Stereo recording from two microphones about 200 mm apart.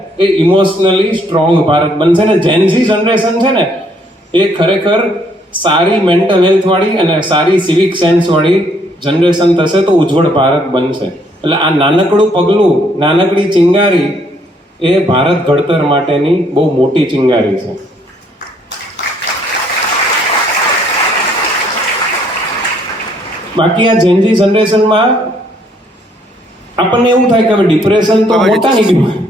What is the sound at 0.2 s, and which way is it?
A man's voice, 25° right (ahead or behind).